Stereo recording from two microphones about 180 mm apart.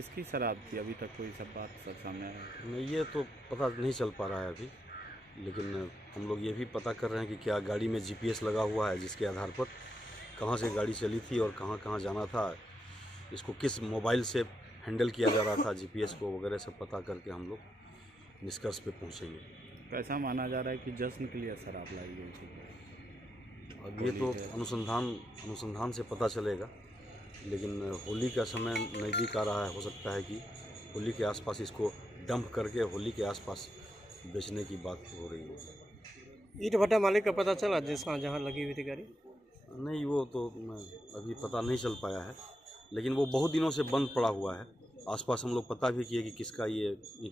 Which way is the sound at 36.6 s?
Centre (ahead or behind).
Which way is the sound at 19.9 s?
55° right (ahead or behind).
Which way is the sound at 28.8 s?
70° left (ahead or behind).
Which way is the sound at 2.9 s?
Centre (ahead or behind).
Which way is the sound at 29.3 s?
Centre (ahead or behind).